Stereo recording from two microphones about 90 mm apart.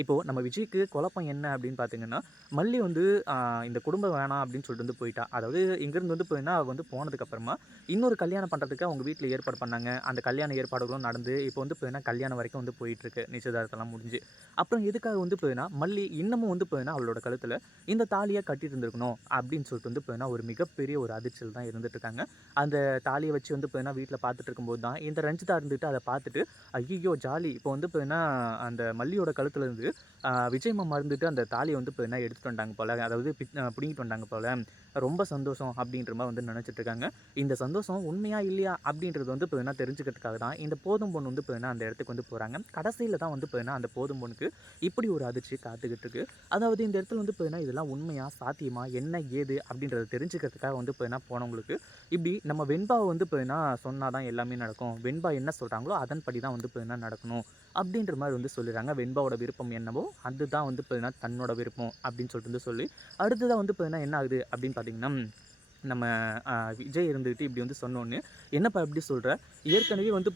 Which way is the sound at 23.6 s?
35° right (ahead or behind).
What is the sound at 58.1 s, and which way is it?
Speech, 25° right (ahead or behind).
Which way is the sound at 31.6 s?
40° right (ahead or behind).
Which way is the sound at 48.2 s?
20° right (ahead or behind).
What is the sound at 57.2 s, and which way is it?
Speech, 45° right (ahead or behind).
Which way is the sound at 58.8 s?
35° right (ahead or behind).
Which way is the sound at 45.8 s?
35° right (ahead or behind).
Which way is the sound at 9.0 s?
40° right (ahead or behind).